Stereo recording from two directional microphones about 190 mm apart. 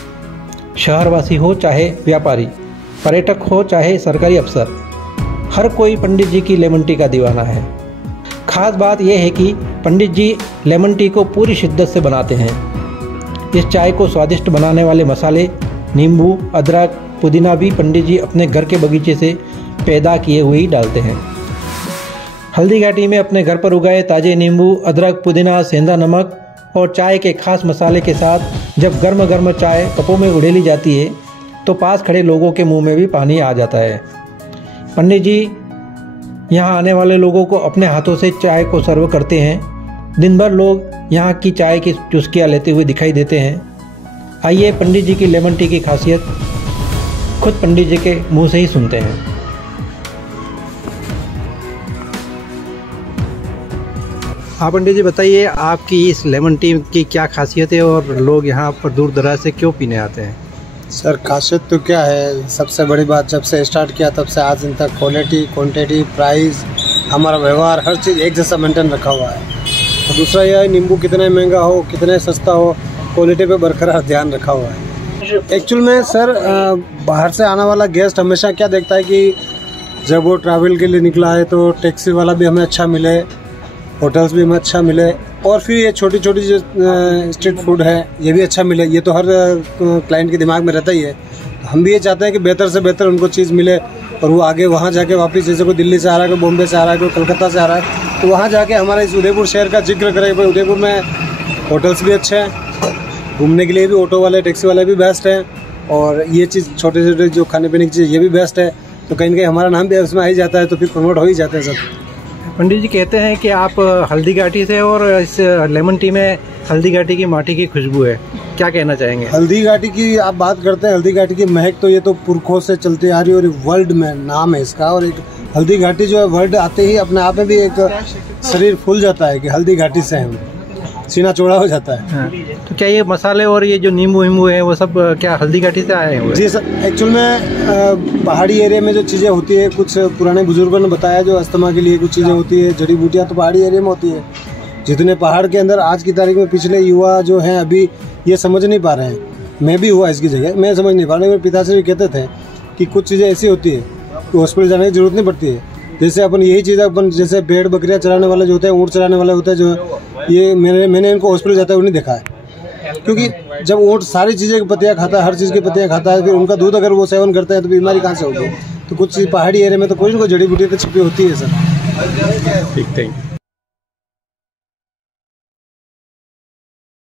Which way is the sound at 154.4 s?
25° left (ahead or behind).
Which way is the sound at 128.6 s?
15° left (ahead or behind).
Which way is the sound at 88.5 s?
Centre (ahead or behind).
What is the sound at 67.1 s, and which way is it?
Speech, centre (ahead or behind).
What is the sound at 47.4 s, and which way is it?
Speech, 40° right (ahead or behind).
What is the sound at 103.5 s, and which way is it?
A man's voice, centre (ahead or behind).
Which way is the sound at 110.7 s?
5° left (ahead or behind).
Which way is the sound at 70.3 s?
Centre (ahead or behind).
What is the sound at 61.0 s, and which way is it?
Speech, centre (ahead or behind).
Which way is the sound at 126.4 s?
30° left (ahead or behind).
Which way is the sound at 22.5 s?
35° right (ahead or behind).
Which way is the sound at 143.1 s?
20° left (ahead or behind).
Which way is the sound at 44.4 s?
35° right (ahead or behind).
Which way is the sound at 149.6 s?
25° left (ahead or behind).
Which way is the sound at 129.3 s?
25° left (ahead or behind).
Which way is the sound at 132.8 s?
15° left (ahead or behind).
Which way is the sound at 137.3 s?
20° left (ahead or behind).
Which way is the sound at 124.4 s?
25° left (ahead or behind).